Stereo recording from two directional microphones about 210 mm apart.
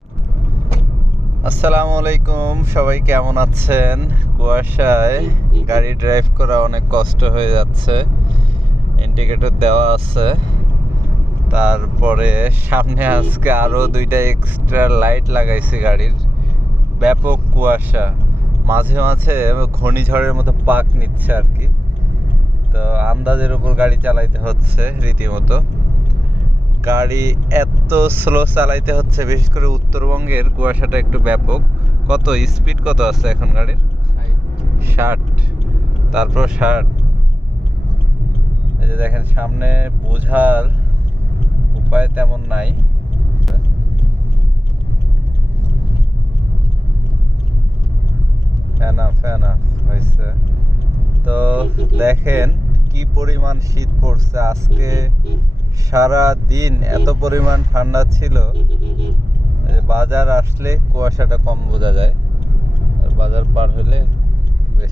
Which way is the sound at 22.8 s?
5° right (ahead or behind).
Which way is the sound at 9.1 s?
30° right (ahead or behind).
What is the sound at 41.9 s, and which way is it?
Speech, 5° right (ahead or behind).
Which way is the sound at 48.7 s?
15° right (ahead or behind).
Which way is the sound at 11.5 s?
5° right (ahead or behind).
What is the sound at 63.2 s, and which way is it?
Speech, 30° right (ahead or behind).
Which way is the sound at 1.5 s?
10° right (ahead or behind).